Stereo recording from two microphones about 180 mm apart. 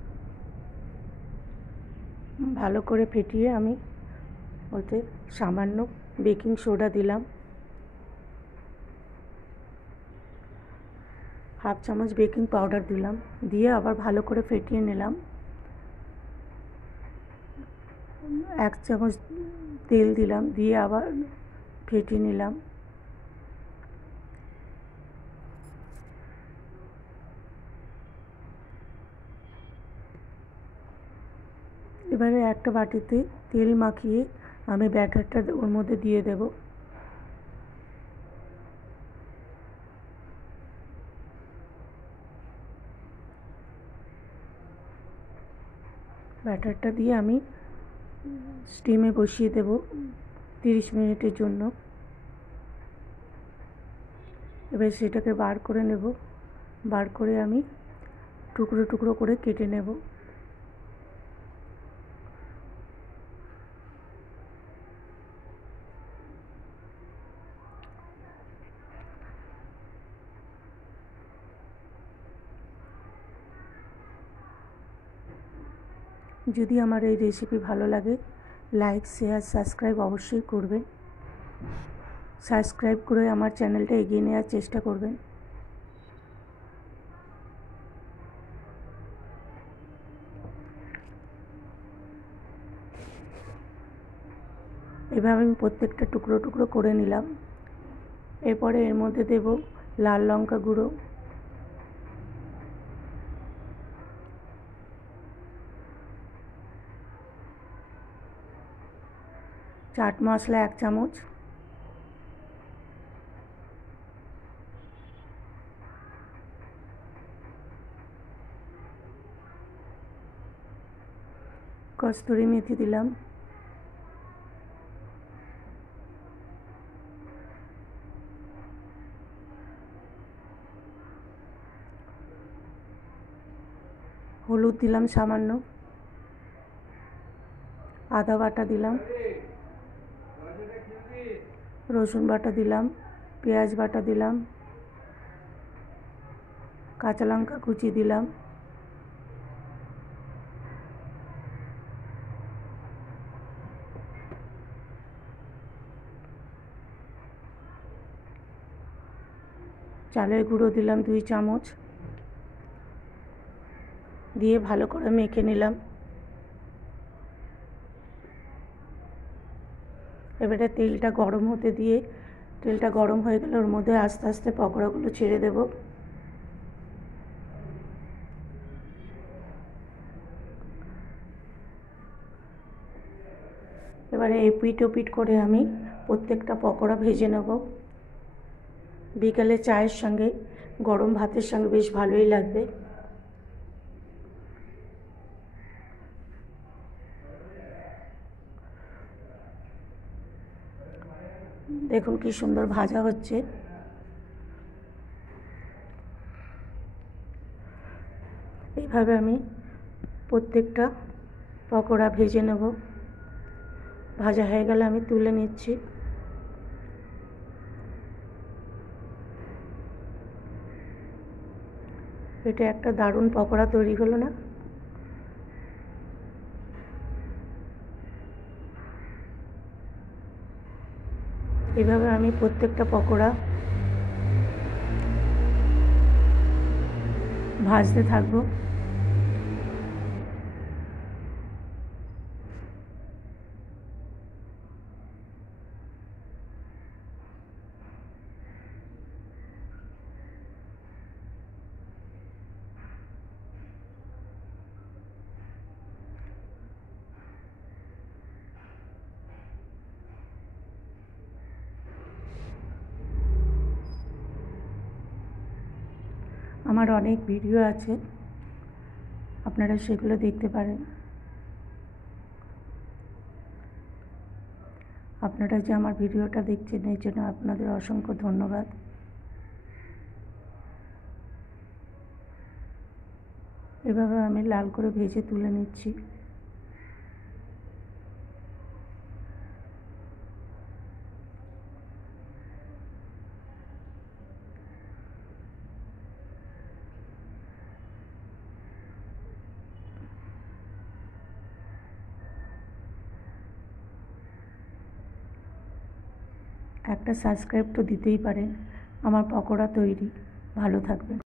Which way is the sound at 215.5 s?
5° left (ahead or behind).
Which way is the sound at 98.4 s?
5° left (ahead or behind).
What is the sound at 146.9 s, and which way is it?
A woman's voice, 15° left (ahead or behind).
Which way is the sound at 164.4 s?
5° left (ahead or behind).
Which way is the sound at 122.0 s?
10° left (ahead or behind).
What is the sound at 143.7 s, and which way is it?
A woman's voice, 15° left (ahead or behind).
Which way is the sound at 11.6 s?
Centre (ahead or behind).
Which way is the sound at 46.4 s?
10° left (ahead or behind).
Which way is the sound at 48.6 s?
10° left (ahead or behind).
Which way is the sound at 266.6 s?
10° left (ahead or behind).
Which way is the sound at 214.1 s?
5° left (ahead or behind).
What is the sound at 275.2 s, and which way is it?
A woman's voice, 10° left (ahead or behind).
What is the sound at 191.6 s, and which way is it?
A man's voice, 5° left (ahead or behind).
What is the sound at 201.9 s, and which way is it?
A man's voice, centre (ahead or behind).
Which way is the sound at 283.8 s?
5° left (ahead or behind).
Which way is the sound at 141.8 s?
10° left (ahead or behind).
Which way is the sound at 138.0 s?
15° left (ahead or behind).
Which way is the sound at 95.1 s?
10° left (ahead or behind).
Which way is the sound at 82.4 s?
15° left (ahead or behind).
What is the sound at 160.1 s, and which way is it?
A woman's voice, 10° left (ahead or behind).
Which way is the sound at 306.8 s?
10° left (ahead or behind).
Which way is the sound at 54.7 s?
10° left (ahead or behind).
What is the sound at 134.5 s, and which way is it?
A woman's voice, 15° left (ahead or behind).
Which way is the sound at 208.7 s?
10° left (ahead or behind).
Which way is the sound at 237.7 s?
10° left (ahead or behind).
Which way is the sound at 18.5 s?
15° left (ahead or behind).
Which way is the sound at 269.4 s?
5° left (ahead or behind).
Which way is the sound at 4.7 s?
5° left (ahead or behind).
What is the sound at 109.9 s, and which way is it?
A woman's voice, 10° left (ahead or behind).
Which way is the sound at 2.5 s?
5° left (ahead or behind).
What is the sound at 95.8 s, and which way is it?
Speech, 15° left (ahead or behind).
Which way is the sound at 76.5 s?
15° left (ahead or behind).